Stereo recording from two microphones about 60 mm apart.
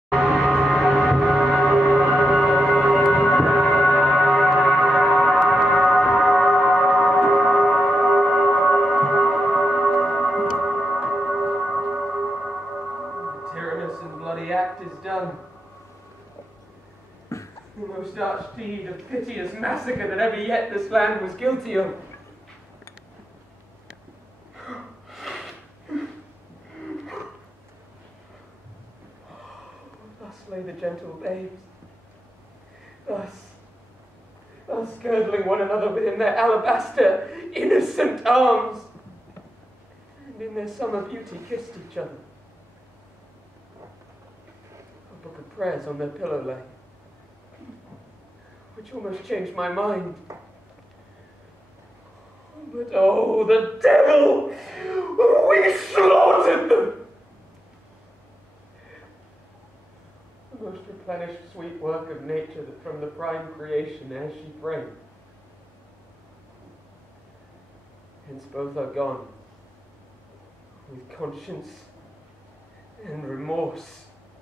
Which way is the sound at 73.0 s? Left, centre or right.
Centre.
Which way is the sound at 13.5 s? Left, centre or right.
Centre.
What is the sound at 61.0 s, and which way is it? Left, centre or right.
A man's voice, centre.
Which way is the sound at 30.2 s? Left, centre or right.
Centre.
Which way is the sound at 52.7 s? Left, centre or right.
Centre.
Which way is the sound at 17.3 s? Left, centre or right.
Left.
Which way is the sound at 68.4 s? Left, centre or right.
Centre.